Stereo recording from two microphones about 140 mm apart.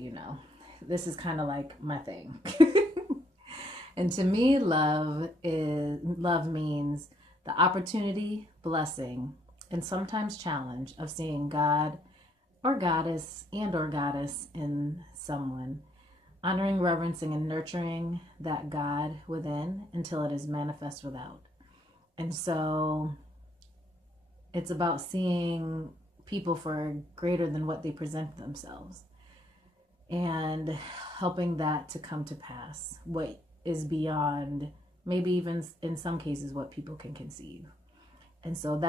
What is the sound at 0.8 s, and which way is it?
Speech, 35° right (ahead or behind).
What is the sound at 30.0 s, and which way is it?
Speech, 35° right (ahead or behind).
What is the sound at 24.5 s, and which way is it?
Speech, 30° right (ahead or behind).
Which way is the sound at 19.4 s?
35° right (ahead or behind).